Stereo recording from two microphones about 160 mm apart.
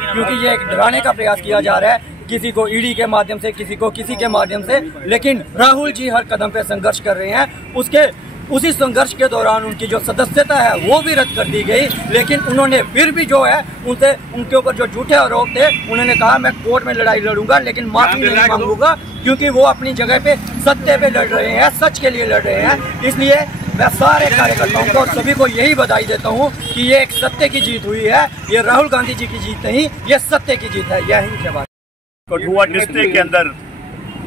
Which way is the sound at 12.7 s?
30° left (ahead or behind).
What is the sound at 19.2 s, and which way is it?
Speech, 30° left (ahead or behind).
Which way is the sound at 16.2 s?
5° left (ahead or behind).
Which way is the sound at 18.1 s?
50° left (ahead or behind).